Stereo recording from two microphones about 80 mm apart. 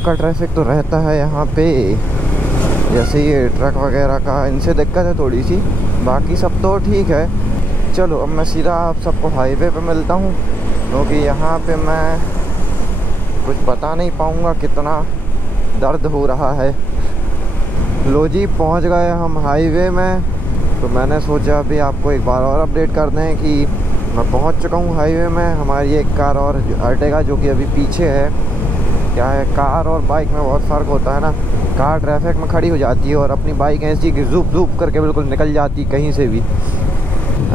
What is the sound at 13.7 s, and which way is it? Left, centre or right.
Speech, centre.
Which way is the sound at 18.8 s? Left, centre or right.
Centre.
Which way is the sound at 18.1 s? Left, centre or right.
Right.